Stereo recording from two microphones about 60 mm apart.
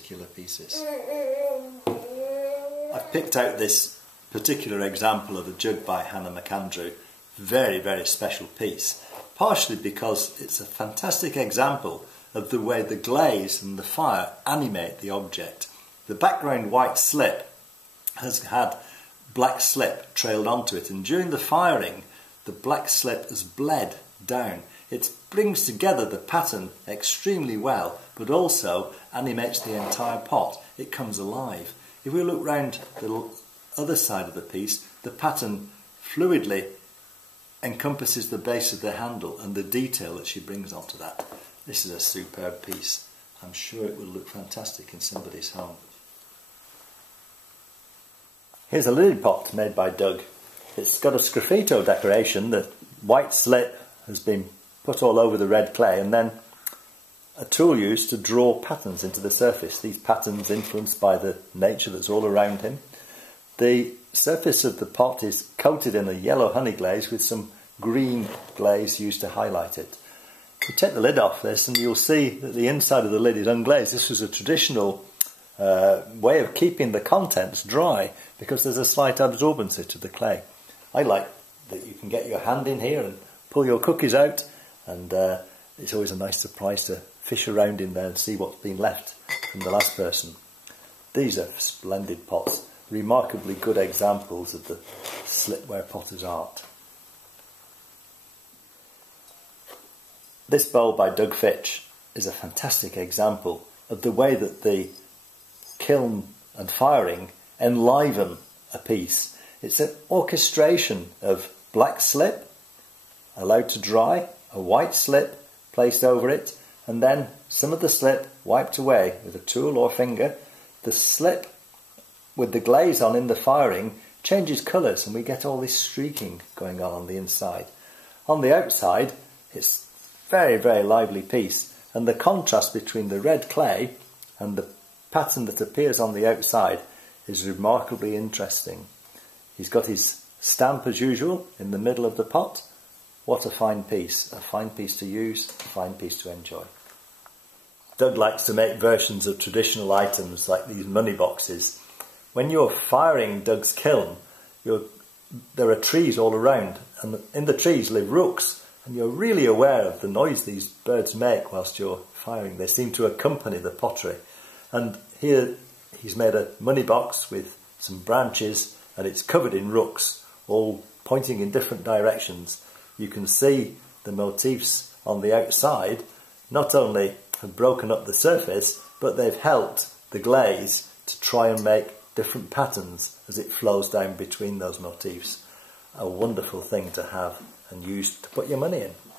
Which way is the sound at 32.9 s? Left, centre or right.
Centre.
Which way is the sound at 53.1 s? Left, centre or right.
Right.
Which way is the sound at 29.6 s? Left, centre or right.
Centre.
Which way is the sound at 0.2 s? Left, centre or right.
Centre.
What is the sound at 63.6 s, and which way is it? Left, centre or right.
Speech, right.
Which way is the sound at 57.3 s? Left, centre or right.
Right.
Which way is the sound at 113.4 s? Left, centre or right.
Right.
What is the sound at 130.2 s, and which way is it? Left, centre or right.
Speech, right.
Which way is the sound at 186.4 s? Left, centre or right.
Right.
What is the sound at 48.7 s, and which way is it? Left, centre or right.
Speech, right.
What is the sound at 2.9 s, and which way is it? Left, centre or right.
Speech, centre.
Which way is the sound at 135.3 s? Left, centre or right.
Right.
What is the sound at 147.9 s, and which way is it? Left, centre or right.
Speech, right.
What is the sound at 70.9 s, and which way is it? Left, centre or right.
Speech, right.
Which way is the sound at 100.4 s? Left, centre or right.
Right.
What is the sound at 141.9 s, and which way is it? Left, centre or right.
Speech, right.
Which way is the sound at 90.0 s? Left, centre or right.
Right.